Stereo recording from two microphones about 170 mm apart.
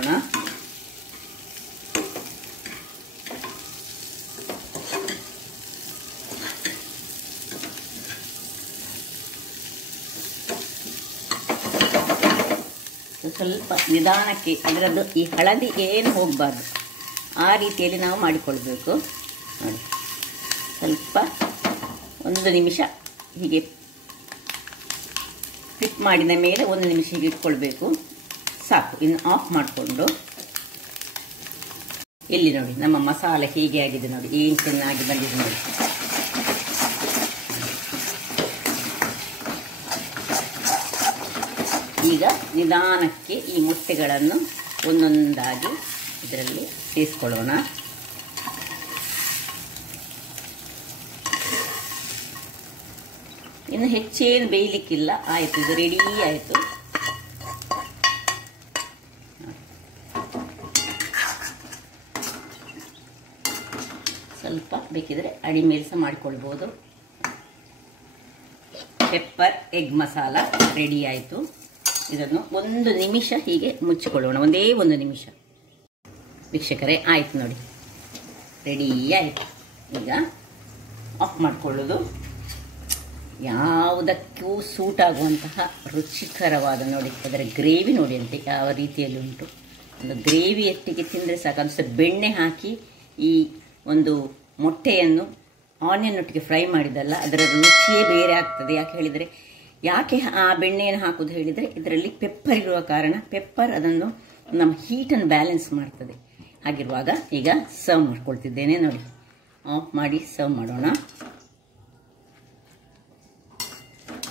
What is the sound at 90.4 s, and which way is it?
Speech, 70° right (ahead or behind).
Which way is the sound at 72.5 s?
65° right (ahead or behind).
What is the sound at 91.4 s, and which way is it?
A woman's voice, 70° right (ahead or behind).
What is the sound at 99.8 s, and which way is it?
A woman's voice, 55° right (ahead or behind).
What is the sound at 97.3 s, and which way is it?
Speech, centre (ahead or behind).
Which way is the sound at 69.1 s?
60° right (ahead or behind).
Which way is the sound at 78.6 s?
65° right (ahead or behind).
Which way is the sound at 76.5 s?
65° right (ahead or behind).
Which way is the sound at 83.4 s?
65° right (ahead or behind).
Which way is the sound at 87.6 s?
70° right (ahead or behind).